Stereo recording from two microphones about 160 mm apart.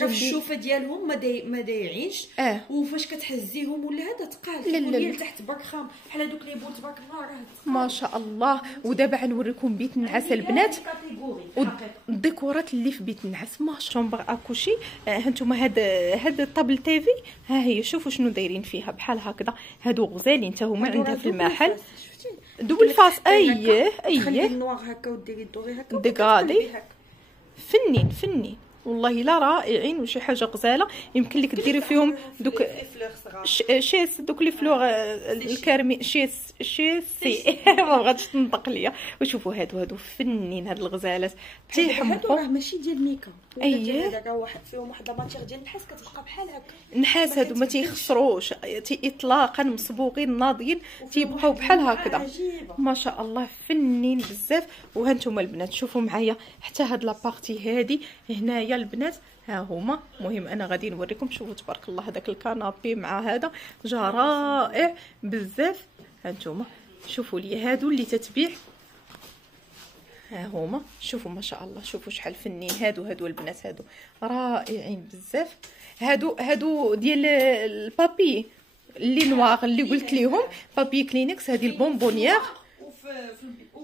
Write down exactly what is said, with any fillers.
الشوفه ديالهم ما داي ما دايعينش اه. وفاش كتهزيهم ولا هذا تقال كيكون لتحت بركخام بحال هذوك لي بول تبارك الله راه ما شاء الله. ودابا غنوريكم بيت النعاس البنات والديكورات اللي في بيت النعاس ما شاء الله. اكوشي هانتوما هاد هاد الطابل تيفي ها هي شوفوا شنو دايرين فيها بحال هكذا. هادو غزالين حتى هما عندها في المحل دوبل فاس اييه اييه النوار هكا وديري الدوري هكا ديكادي فنين فنين والله لا رائعين وشي حاجه غزاله. يمكن لك ديري فيهم دوك شيس دوك لي فلور الكارمي شيس شيسي ما بغاتش تنطق ليا. وشوفوا هادو هادو فنين هاد الغزالات تيحمقوا راه ماشي ديال ميكا اييه راه واحد فيهم واحد ماتيغ ديال النحاس كتبقى بحال هكا النحاس. هادو ما تيخسروش اطلاقا مصبوغين ناضيين تيبقاو بحال هكذا ما شاء الله فنين بزاف. وهانتوما البنات شوفوا معايا حتى هاد لابارتي هادي هنايا البنات ها هما. المهم انا غادي نوريكم شوفوا تبارك الله هذاك الكنابي مع هذا جا رائع بزاف. هانتوما شوفوا لي هادو اللي تتبيع ها هما شوفوا ما شاء الله شوفوا شحال فنين هادو هادو البنات هادو رائعين بزاف. هادو هادو ديال البابي اللي نواغ اللي قلت ليهم بابي كلينكس هذه البونبونيير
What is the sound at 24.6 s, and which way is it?
Speech, 70° left (ahead or behind).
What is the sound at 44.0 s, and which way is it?
A woman's voice, 70° left (ahead or behind).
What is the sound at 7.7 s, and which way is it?
Speech, centre (ahead or behind).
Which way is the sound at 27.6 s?
Centre (ahead or behind).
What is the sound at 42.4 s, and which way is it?
A woman's voice, 70° left (ahead or behind).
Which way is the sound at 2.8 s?
90° left.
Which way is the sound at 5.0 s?
60° left (ahead or behind).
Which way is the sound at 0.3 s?
90° left.